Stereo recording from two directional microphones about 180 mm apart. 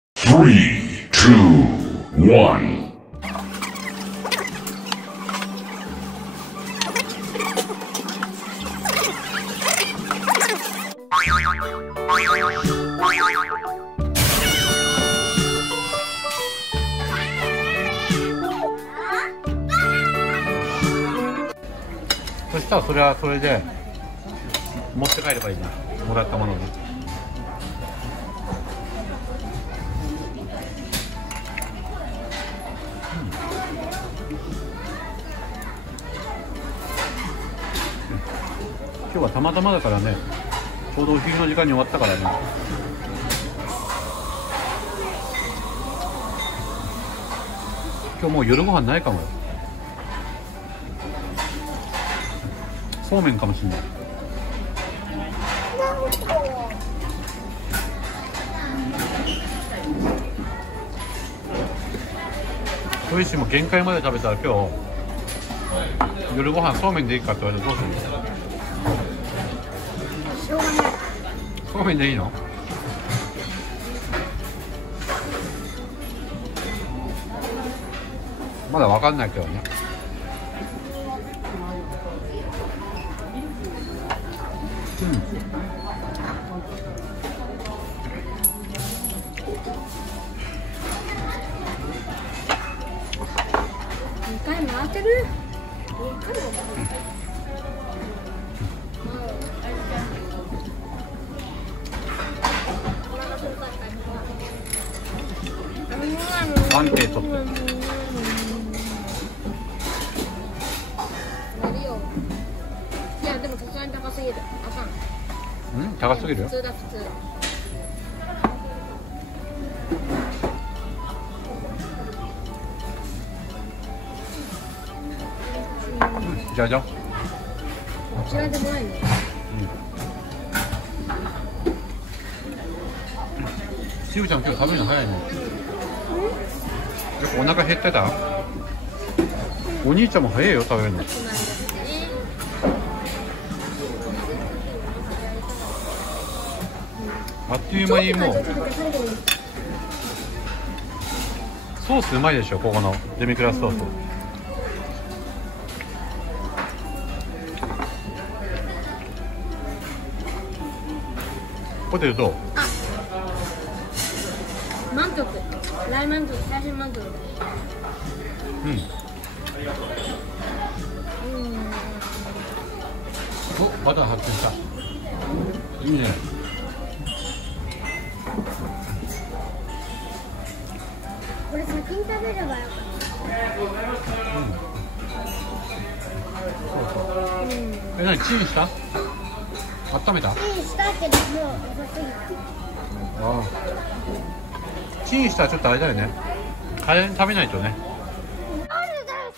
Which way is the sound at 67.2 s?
15° right (ahead or behind).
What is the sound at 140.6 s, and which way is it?
Speech, centre (ahead or behind).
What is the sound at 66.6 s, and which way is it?
Speech, centre (ahead or behind).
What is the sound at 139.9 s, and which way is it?
Speech, 15° left (ahead or behind).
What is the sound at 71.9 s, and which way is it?
Speech, 5° right (ahead or behind).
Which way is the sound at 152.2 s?
5° left (ahead or behind).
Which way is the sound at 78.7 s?
5° left (ahead or behind).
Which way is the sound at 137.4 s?
15° right (ahead or behind).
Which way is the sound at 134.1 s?
25° right (ahead or behind).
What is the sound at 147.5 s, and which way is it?
Speech, 10° right (ahead or behind).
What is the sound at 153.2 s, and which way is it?
Speech, 10° right (ahead or behind).